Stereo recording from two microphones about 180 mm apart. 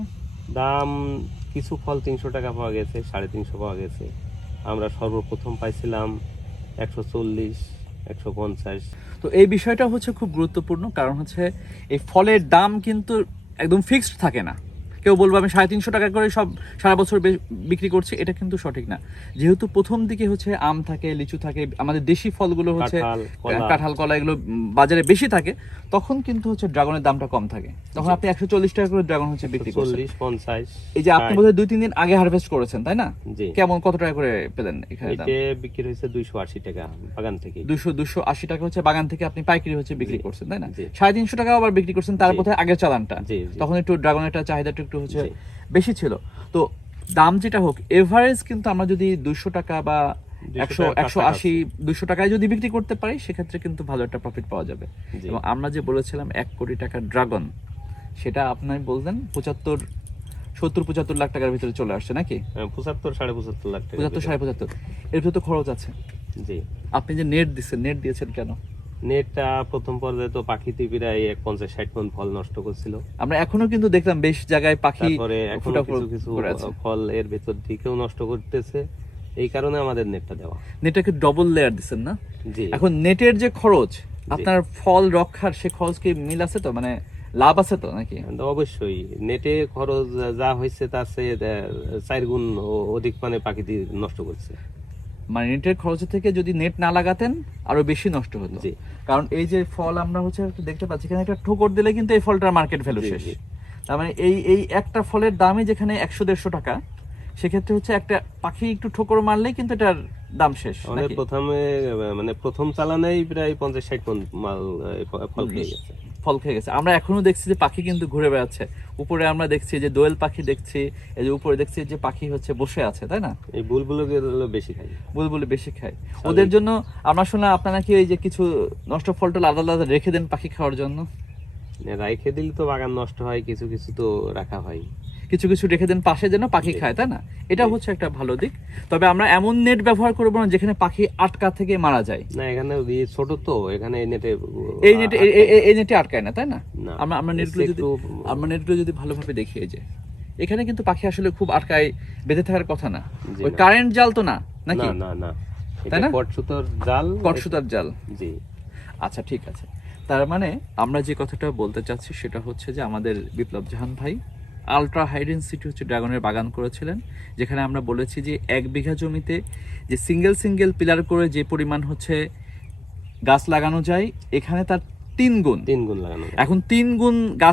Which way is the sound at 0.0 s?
Centre (ahead or behind).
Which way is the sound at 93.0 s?
Centre (ahead or behind).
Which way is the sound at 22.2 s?
Centre (ahead or behind).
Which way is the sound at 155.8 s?
Centre (ahead or behind).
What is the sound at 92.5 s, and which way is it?
Speech, 15° right (ahead or behind).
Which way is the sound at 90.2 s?
Centre (ahead or behind).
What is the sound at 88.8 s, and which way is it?
Speech, 5° right (ahead or behind).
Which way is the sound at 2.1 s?
Centre (ahead or behind).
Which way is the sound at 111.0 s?
Centre (ahead or behind).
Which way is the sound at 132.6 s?
10° right (ahead or behind).